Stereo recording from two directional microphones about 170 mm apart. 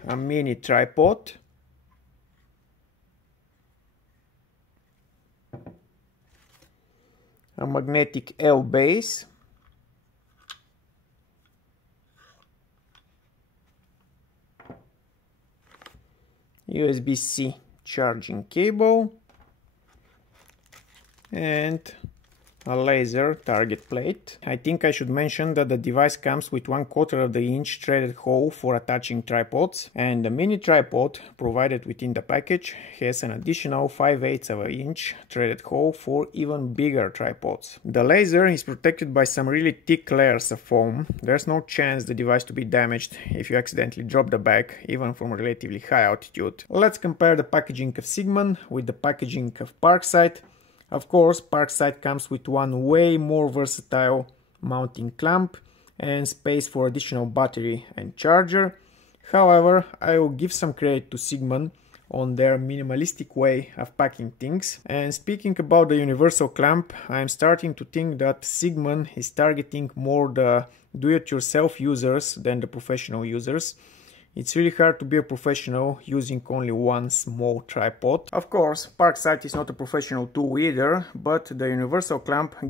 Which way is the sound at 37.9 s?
55° left (ahead or behind).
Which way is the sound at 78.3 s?
15° left (ahead or behind).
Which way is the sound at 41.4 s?
55° left (ahead or behind).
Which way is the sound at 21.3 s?
40° left (ahead or behind).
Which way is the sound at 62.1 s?
35° left (ahead or behind).